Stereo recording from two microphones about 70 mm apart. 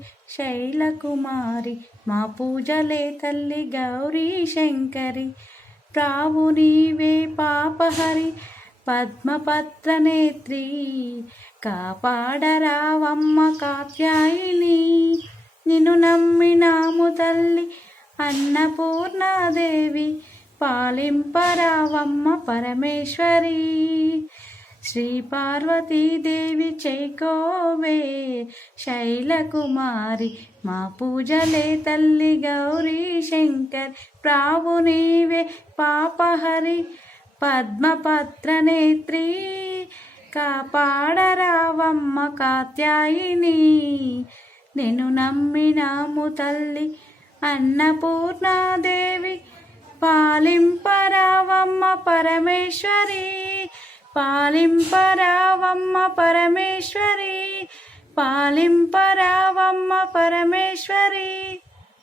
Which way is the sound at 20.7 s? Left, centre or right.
Left.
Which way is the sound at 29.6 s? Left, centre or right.
Left.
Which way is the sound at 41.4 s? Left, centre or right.
Left.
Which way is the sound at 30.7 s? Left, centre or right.
Left.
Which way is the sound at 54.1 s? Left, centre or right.
Centre.